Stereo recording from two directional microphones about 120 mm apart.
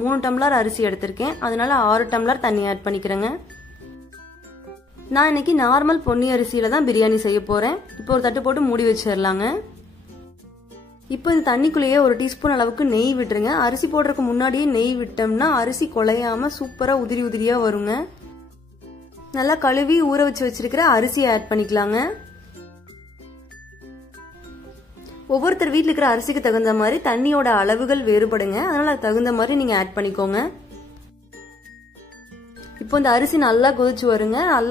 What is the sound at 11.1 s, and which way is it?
A woman's voice, 40° left (ahead or behind).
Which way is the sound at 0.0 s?
20° left (ahead or behind).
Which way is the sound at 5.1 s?
25° left (ahead or behind).